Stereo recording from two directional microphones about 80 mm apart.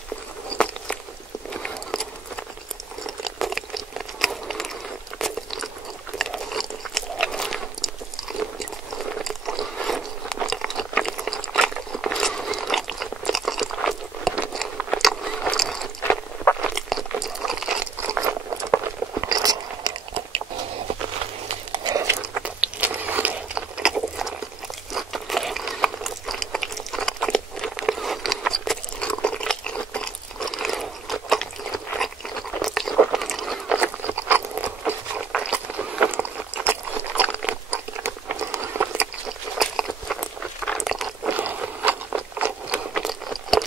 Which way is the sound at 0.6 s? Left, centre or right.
Centre.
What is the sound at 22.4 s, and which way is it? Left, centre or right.
Biting, centre.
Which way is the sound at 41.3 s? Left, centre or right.
Right.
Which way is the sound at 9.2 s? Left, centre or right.
Centre.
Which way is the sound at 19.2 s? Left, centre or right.
Right.